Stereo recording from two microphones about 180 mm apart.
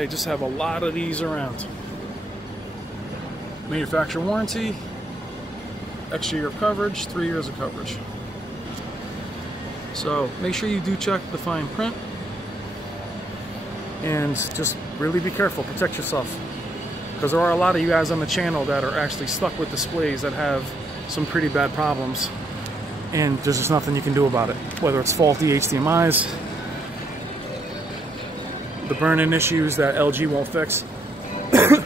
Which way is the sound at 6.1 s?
Centre (ahead or behind).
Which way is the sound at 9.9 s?
5° left (ahead or behind).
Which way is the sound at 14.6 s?
10° left (ahead or behind).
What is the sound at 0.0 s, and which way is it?
Speech, centre (ahead or behind).